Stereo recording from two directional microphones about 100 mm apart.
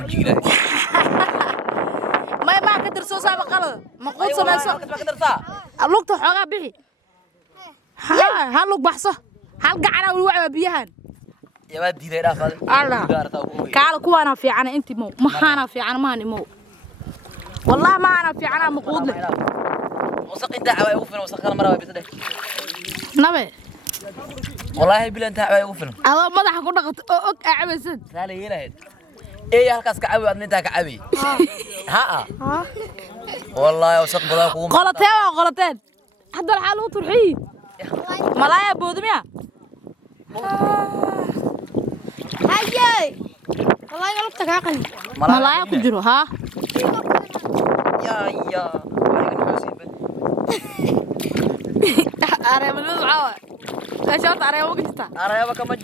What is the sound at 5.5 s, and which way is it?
Speech, 30° right (ahead or behind).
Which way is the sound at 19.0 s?
10° right (ahead or behind).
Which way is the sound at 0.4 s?
30° right (ahead or behind).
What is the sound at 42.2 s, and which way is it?
Boat, 10° left (ahead or behind).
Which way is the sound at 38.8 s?
15° right (ahead or behind).